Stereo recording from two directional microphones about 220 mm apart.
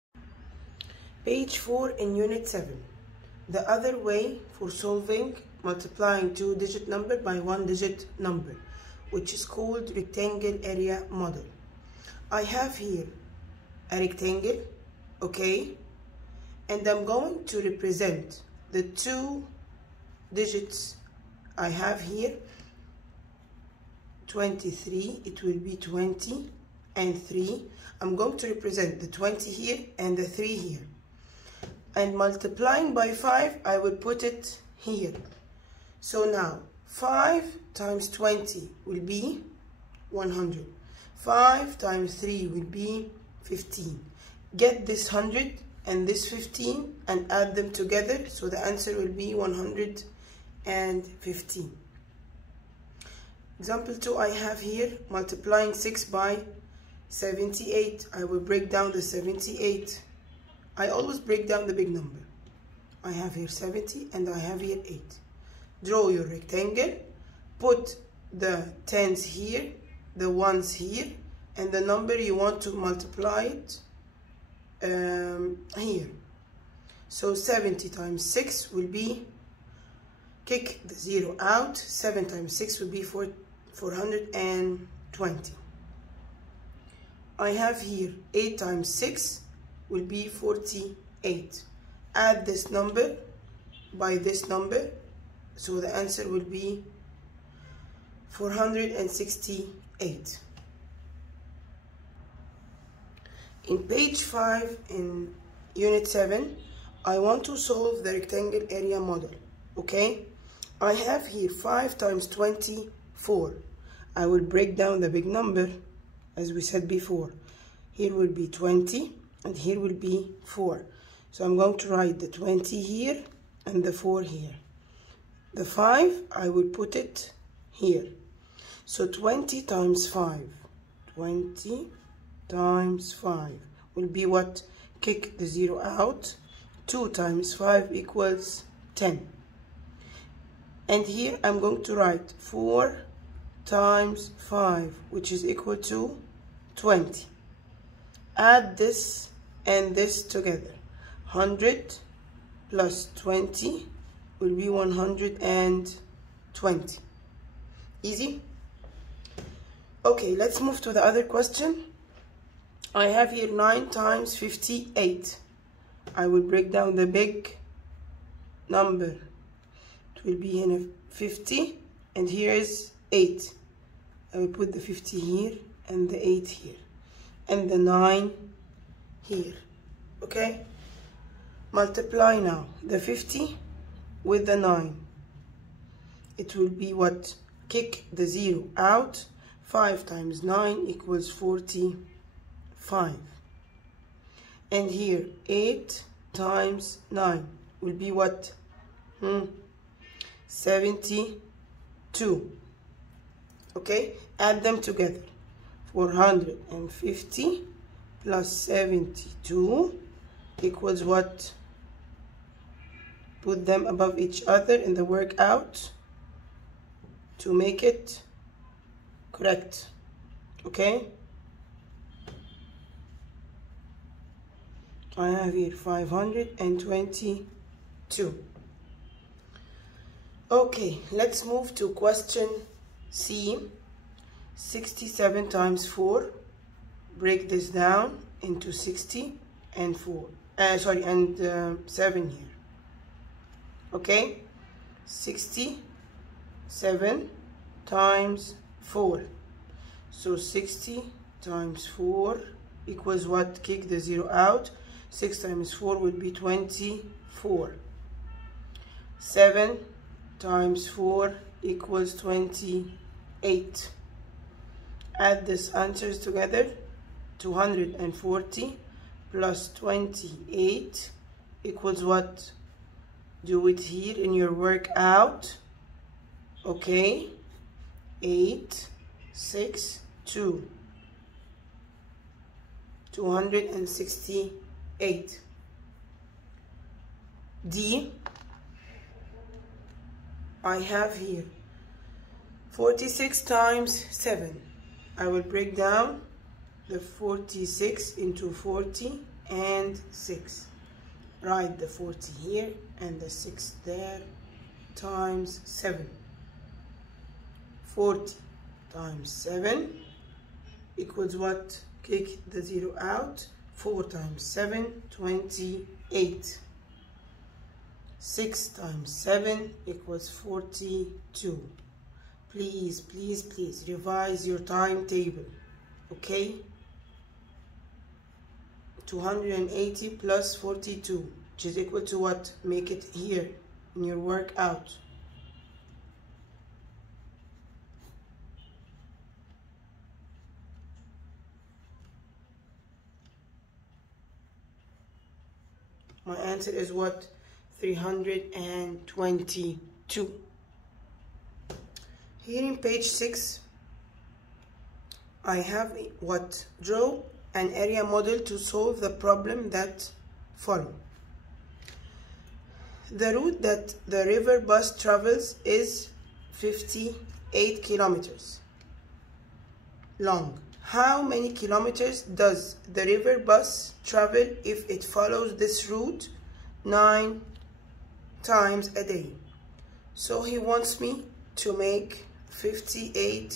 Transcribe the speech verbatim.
Page four in Unit seven. The other way for solving multiplying two-digit number by one-digit number, which is called rectangle area model. I have here a rectangle, okay, and I'm going to represent the two digits I have here. twenty-three, it will be twenty and three. I'm going to represent the twenty here and the three here. And multiplying by five, I will put it here. So now five times twenty will be one hundred. five times three will be fifteen. Get this one hundred and this fifteen and add them together, so the answer will be one hundred fifteen. Example two, I have here multiplying six by seventy-eight. I will break down the seventy-eight. I always break down the big number. I have here seventy and I have here eight. Draw your rectangle, put the tens here, the ones here, and the number you want to multiply it um, here. So seventy times six will be, kick the zero out, seven times six will be four hundred twenty. I have here eight times six will be forty-eight. Add this number by this number, so the answer will be four hundred sixty-eight. In page five in Unit seven, I want to solve the rectangle area model, okay? I have here five times twenty-four. I will break down the big number as we said before. Here will be twenty and here will be four. So I'm going to write the twenty here and the four here. The five, I will put it here. So twenty times five, twenty times five will be what? Kick the zero out. two times five equals ten. And here I'm going to write four times five, which is equal to twenty. Add this and this together. one hundred plus twenty will be one hundred twenty. Easy? Okay, let's move to the other question. I have here nine times fifty-eight. I will break down the big number. It will be in a fifty, and here is eight. I will put the fifty here and the eight here, and the nine here, okay? Multiply now the fifty with the nine. It will be what? Kick the zero out. five times nine equals forty-five. And here eight times nine will be what? Hmm. seventy-two. Okay, add them together. four hundred fifty plus seventy-two equals what? Put them above each other in the workout to make it correct. Okay, I have here five hundred twenty-two. Okay, let's move to question C. sixty-seven times four. Break this down into sixty and four. Uh, sorry, and uh, seven here. Okay, sixty-seven times four. So sixty times four equals what? Kick the zero out. six times four will be twenty-four. seven times four equals twenty-eight. Add these answers together. two hundred forty plus twenty-eight equals what? Do it here in your workout. Okay, eight, six, two. two hundred sixty-eight. D, I have here forty-six times seven. I will break down the forty-six into forty and six. Write the forty here and the six there, times seven. forty times seven equals what? Kick the zero out. four times seven, twenty-eight. six times seven equals forty-two. Please, please, please revise your timetable. Okay? two hundred eighty plus forty-two, which is equal to what? Make it here in your workout. My answer is what? three hundred twenty-two. Here in page six, I have what? Draw an area model to solve the problem that follow. The route that the river bus travels is fifty-eight kilometers long. How many kilometers does the river bus travel if it follows this route nine times a day? So he wants me to make fifty-eight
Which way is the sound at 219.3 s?
25° right (ahead or behind).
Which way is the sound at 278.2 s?
20° right (ahead or behind).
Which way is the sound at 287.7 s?
10° right (ahead or behind).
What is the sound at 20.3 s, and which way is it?
Speech, 15° right (ahead or behind).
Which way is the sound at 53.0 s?
10° right (ahead or behind).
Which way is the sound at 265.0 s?
20° right (ahead or behind).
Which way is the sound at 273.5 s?
20° right (ahead or behind).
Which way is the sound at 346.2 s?
15° right (ahead or behind).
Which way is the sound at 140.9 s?
25° right (ahead or behind).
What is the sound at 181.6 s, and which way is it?
Speech, 20° right (ahead or behind).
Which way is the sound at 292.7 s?
15° right (ahead or behind).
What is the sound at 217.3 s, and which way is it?
Speech, 30° right (ahead or behind).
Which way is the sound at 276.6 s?
20° right (ahead or behind).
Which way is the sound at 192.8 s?
20° right (ahead or behind).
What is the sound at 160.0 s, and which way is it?
Speech, 20° right (ahead or behind).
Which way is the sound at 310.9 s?
10° right (ahead or behind).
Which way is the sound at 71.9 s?
15° right (ahead or behind).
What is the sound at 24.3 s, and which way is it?
A woman's voice, 15° right (ahead or behind).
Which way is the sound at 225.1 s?
25° right (ahead or behind).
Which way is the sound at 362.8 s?
15° right (ahead or behind).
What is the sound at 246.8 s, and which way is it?
Speech, 20° right (ahead or behind).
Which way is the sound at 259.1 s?
20° right (ahead or behind).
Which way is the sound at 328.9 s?
15° right (ahead or behind).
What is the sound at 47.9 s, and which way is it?
A man's voice, 15° right (ahead or behind).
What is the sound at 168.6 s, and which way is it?
A woman's voice, 25° right (ahead or behind).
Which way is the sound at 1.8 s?
10° right (ahead or behind).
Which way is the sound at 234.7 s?
20° right (ahead or behind).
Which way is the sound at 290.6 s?
10° right (ahead or behind).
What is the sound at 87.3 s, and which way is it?
A woman's voice, 15° right (ahead or behind).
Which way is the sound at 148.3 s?
25° right (ahead or behind).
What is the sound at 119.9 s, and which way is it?
Speech, 25° right (ahead or behind).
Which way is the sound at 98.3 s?
15° right (ahead or behind).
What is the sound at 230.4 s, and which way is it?
Speech, 20° right (ahead or behind).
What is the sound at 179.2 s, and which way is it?
Speech, 10° right (ahead or behind).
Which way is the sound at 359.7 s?
15° right (ahead or behind).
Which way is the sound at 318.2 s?
15° right (ahead or behind).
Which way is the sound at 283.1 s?
20° right (ahead or behind).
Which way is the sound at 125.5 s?
25° right (ahead or behind).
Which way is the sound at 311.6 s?
10° right (ahead or behind).